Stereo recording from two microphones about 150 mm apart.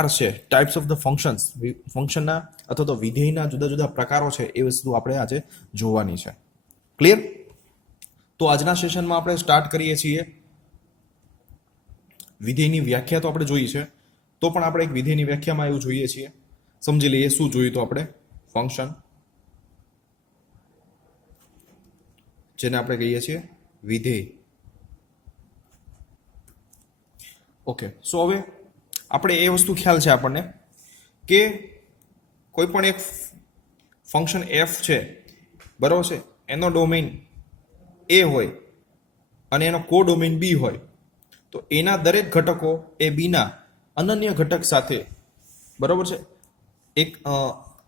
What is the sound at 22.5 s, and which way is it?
Speech, 55° left (ahead or behind).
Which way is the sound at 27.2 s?
40° left (ahead or behind).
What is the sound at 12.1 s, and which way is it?
Speech, 55° left (ahead or behind).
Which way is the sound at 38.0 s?
50° left (ahead or behind).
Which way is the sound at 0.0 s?
40° left (ahead or behind).